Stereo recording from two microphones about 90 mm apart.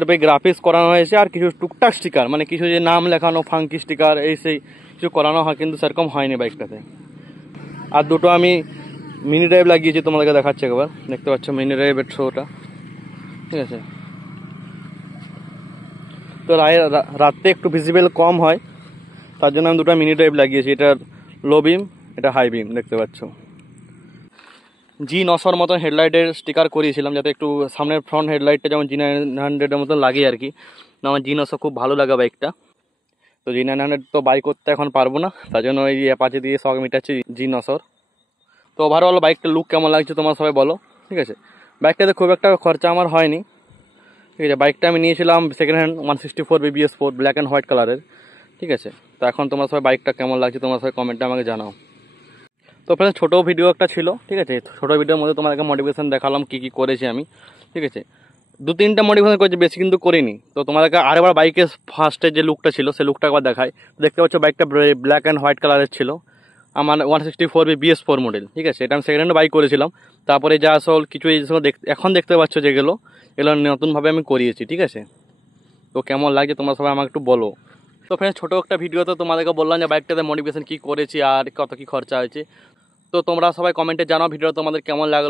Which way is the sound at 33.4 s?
15° right (ahead or behind).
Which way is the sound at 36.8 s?
15° right (ahead or behind).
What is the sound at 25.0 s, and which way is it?
A man's voice, centre (ahead or behind).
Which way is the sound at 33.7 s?
35° right (ahead or behind).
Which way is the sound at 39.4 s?
15° right (ahead or behind).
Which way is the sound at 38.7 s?
Centre (ahead or behind).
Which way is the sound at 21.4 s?
20° right (ahead or behind).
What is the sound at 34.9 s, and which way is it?
A man's voice, 10° right (ahead or behind).